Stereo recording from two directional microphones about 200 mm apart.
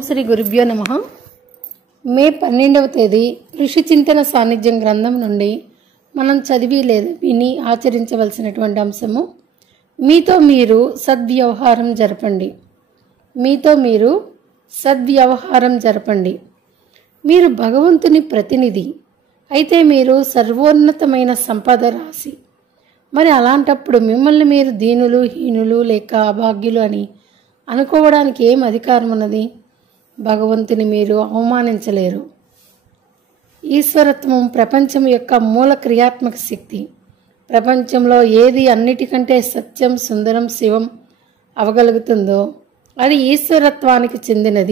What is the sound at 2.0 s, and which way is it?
A woman's voice, 20° right (ahead or behind).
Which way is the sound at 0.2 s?
5° right (ahead or behind).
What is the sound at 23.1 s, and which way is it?
A woman's voice, 30° right (ahead or behind).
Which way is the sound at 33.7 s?
35° right (ahead or behind).